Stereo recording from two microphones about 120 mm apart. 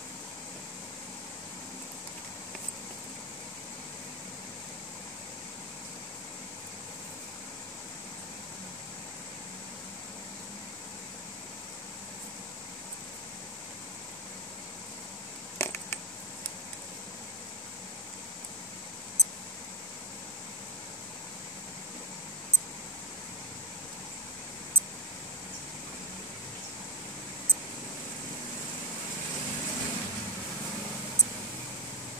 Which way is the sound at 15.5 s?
20° left (ahead or behind).